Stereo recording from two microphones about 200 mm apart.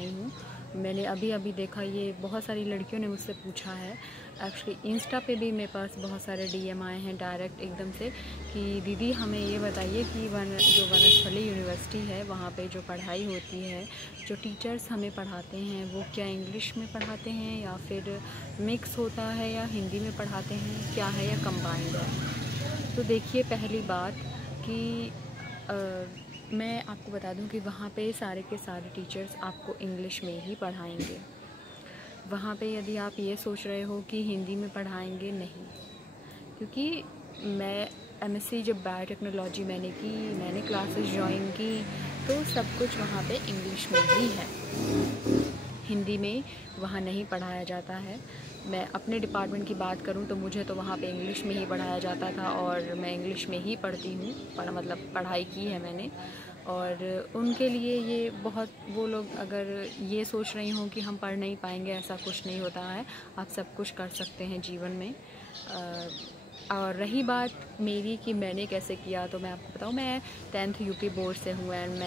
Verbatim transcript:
हूँ। मैंने अभी अभी देखा, ये बहुत सारी लड़कियों ने मुझसे पूछा है। एक्चुअली इंस्टा पे भी मेरे पास बहुत सारे डीएम आए हैं डायरेक्ट एकदम से कि दीदी हमें ये बताइए कि वन जो वनस्थली यूनिवर्सिटी है वहाँ पे जो पढ़ाई होती है, जो टीचर्स हमें पढ़ाते हैं वो क्या इंग्लिश में पढ़ाते हैं या फिर मिक्स होता है या हिंदी में पढ़ाते हैं, क्या है या कंबाइंड है। तो देखिए, पहली बात कि आ, मैं आपको बता दूं कि वहाँ पे सारे के सारे टीचर्स आपको इंग्लिश में ही पढ़ाएंगे। वहाँ पे यदि आप ये सोच रहे हो कि हिंदी में पढ़ाएंगे, नहीं, क्योंकि मैं एमएससी जब बायोटेक्नोलॉजी मैंने की, मैंने क्लासेस ज्वाइन की, तो सब कुछ वहाँ पे इंग्लिश में ही है, हिंदी में वहाँ नहीं पढ़ाया जाता है। मैं अपने डिपार्टमेंट की बात करूं तो मुझे तो वहाँ पे इंग्लिश में ही पढ़ाया जाता था और मैं इंग्लिश में ही पढ़ती हूँ, पढ़ मतलब पढ़ाई की है मैंने। और उनके लिए ये बहुत, वो लोग अगर ये सोच रही हों कि हम पढ़ नहीं पाएंगे, ऐसा कुछ नहीं होता है, आप सब कुछ कर सकते हैं जीवन में। और रही बात मेरी कि मैंने कैसे किया, तो मैं आपको बताऊँ, मैं टेंथ यूपी बोर्ड से हूँ एंड मैं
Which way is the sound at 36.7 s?
5° left (ahead or behind).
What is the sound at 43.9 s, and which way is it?
Speech, 40° right (ahead or behind).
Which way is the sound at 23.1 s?
5° left (ahead or behind).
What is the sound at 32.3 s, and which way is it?
Speech, 5° left (ahead or behind).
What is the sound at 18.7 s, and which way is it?
Speech, 5° left (ahead or behind).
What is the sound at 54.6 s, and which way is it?
A woman's voice, 5° left (ahead or behind).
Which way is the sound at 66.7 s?
5° left (ahead or behind).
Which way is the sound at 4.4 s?
5° left (ahead or behind).